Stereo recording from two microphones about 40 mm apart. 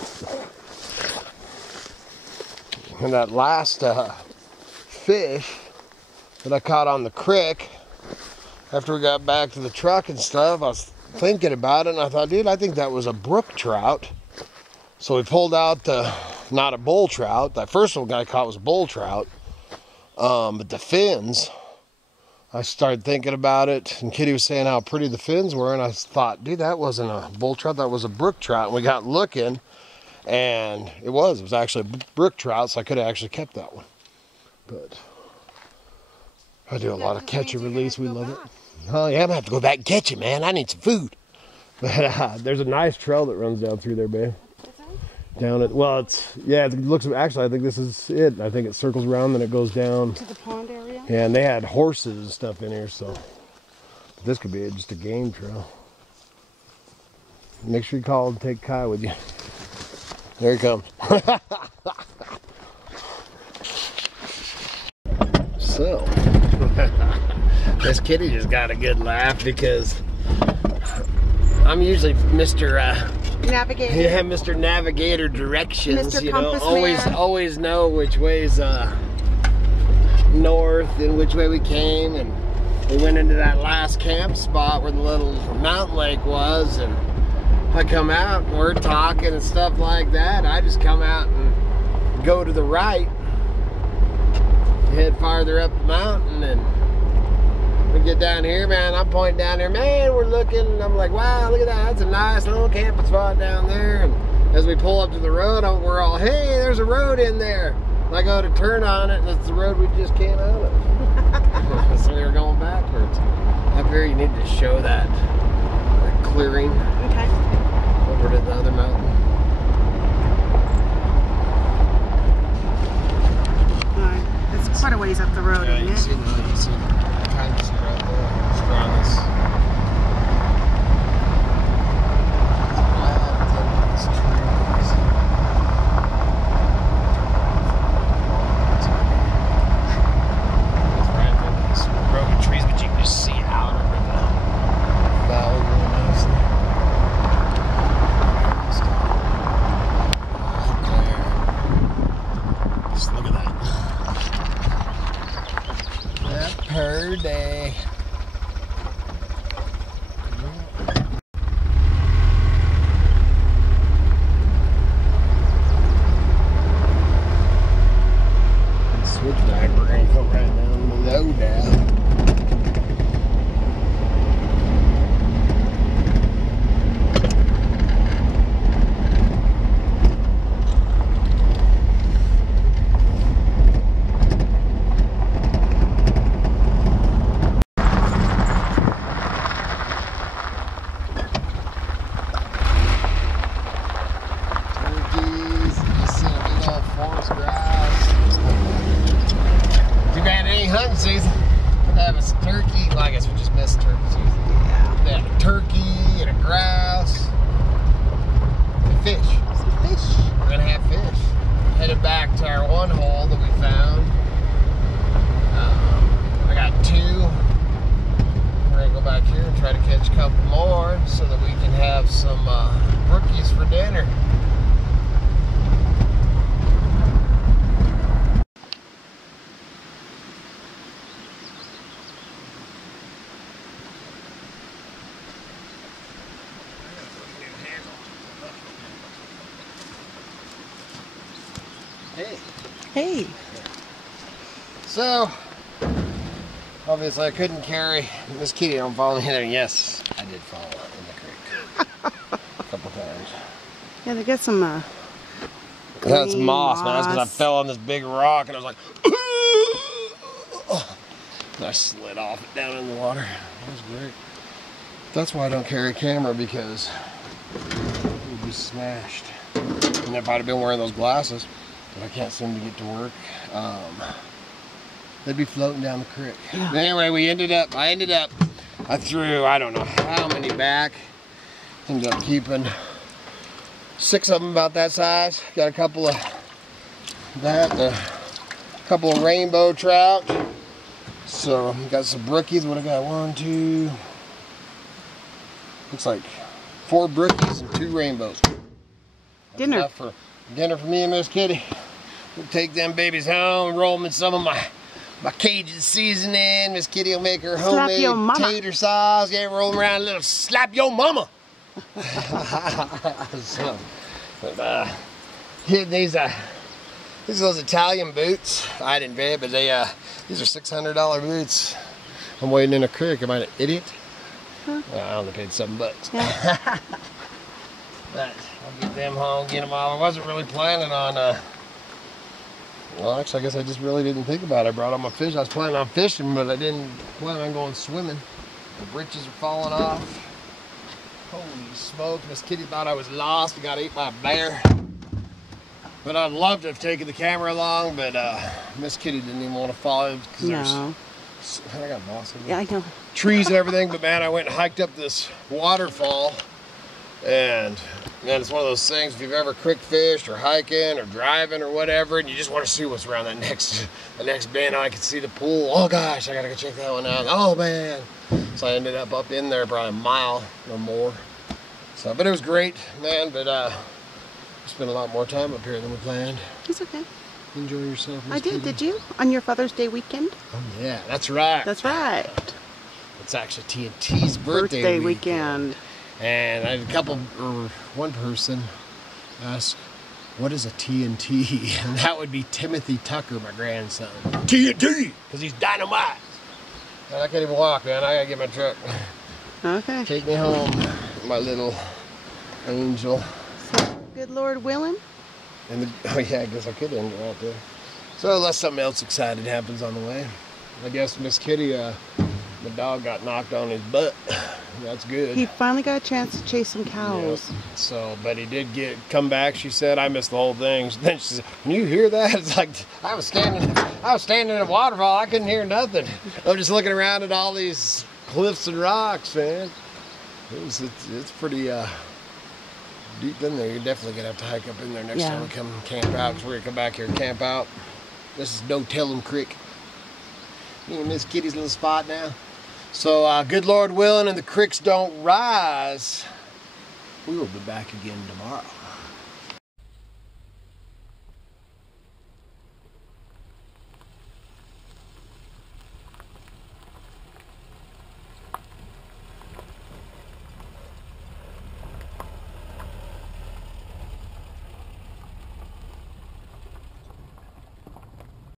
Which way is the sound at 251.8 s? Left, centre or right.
Left.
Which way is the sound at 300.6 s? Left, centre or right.
Right.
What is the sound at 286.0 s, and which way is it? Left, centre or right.
Speech, centre.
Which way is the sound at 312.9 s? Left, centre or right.
Centre.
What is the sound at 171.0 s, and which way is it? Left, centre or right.
Vehicle, left.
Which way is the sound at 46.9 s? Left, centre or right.
Left.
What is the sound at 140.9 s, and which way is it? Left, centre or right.
Vehicle, centre.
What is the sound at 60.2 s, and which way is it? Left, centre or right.
Speech, left.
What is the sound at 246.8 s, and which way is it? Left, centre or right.
Speech, right.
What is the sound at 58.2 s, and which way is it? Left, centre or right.
Speech, left.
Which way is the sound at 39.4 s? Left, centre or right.
Centre.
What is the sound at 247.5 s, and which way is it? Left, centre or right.
Speech, right.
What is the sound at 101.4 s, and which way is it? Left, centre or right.
Speech, centre.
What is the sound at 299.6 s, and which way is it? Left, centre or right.
Speech, left.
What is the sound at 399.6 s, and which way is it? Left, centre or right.
Speech, centre.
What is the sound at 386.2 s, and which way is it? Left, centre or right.
Speech, centre.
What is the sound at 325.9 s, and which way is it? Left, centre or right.
Speech, centre.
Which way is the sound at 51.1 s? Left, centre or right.
Left.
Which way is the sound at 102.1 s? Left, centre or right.
Right.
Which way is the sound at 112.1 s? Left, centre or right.
Right.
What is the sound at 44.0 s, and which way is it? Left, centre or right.
Speech, left.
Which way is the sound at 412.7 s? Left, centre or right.
Centre.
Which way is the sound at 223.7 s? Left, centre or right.
Centre.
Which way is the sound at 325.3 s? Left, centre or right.
Centre.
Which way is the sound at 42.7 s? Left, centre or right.
Left.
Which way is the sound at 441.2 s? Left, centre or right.
Centre.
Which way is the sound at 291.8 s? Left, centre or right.
Centre.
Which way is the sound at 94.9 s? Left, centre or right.
Right.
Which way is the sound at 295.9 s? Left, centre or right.
Right.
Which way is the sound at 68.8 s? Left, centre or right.
Centre.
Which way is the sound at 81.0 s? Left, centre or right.
Right.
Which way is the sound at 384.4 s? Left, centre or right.
Centre.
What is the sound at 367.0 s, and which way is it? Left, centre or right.
Speech, centre.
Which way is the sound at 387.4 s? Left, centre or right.
Centre.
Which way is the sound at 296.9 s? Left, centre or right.
Centre.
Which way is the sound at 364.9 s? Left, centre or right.
Centre.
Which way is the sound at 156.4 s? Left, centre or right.
Right.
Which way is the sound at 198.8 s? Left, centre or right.
Left.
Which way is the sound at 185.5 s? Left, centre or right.
Left.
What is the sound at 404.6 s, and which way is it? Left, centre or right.
Speech, left.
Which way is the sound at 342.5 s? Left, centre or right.
Centre.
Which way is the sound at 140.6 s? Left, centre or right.
Left.